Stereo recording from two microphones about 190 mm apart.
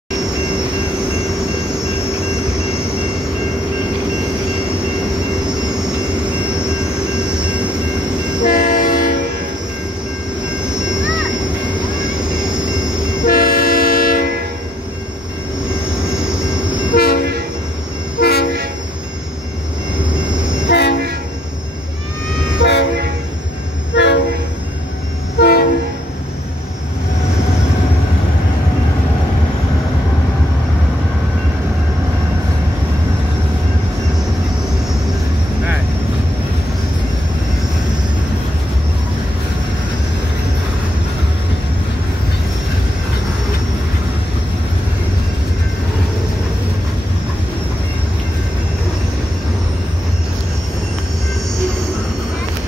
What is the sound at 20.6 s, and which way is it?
Train, 60° left (ahead or behind).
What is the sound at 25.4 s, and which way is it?
Train, 55° left (ahead or behind).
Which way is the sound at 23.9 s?
65° left (ahead or behind).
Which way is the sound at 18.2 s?
55° left (ahead or behind).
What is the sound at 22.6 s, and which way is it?
Train, 65° left (ahead or behind).